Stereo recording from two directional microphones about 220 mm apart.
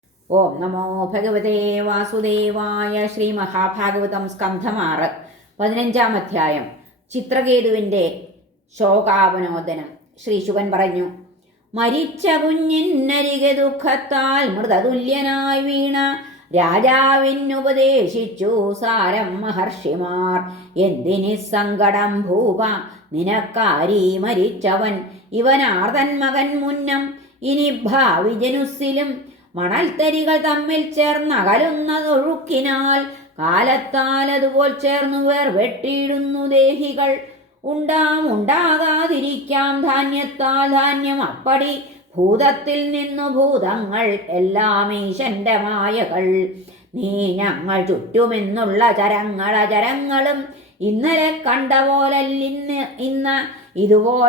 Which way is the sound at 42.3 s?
30° right (ahead or behind).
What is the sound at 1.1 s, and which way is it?
A woman's voice, 35° right (ahead or behind).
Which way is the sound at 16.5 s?
30° right (ahead or behind).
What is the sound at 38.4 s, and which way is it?
Music, 30° right (ahead or behind).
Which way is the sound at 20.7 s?
30° right (ahead or behind).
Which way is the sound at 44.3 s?
30° right (ahead or behind).